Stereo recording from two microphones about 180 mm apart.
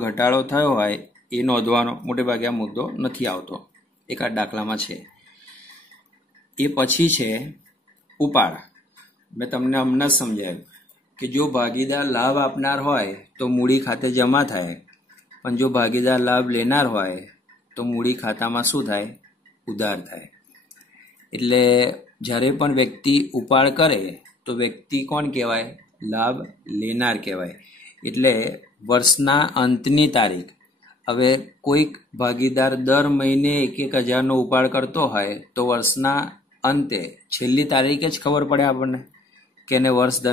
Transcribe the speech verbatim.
ઘટાડો થયો હોય એ નોંધવાનો મોટે ભાગે આ મુદ્દો નથી આવતો, એકાદ દાખલામાં છે. એ પછી છે ઉપાડ. મેં તમને હમણાં જ સમજાવ્યું કે જો ભાગીદાર લાભ આપનાર હોય તો મૂડી ખાતે જમા થાય, પણ જો ભાગીદાર લાભ લેનાર હોય તો મૂડી ખાતામાં શું થાય? ઉધાર થાય. એટલે જ્યારે પણ વ્યક્તિ ઉપાડ કરે તો વ્યક્તિ કોણ કહેવાય? લાભ લેનાર કહેવાય. એટલે વર્ષના અંતની તારીખ, હવે કોઈક ભાગીદાર દર મહિને એક એક હજારનો ઉપાડ કરતો હોય તો વર્ષના અંતે છેલ્લી તારીખે જ ખબર પડે આપણને કે એને વર્ષ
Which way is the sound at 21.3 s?
25° left (ahead or behind).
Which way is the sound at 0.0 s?
15° left (ahead or behind).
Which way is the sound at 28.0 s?
15° left (ahead or behind).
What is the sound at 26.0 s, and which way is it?
Speech, 15° right (ahead or behind).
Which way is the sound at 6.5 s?
10° left (ahead or behind).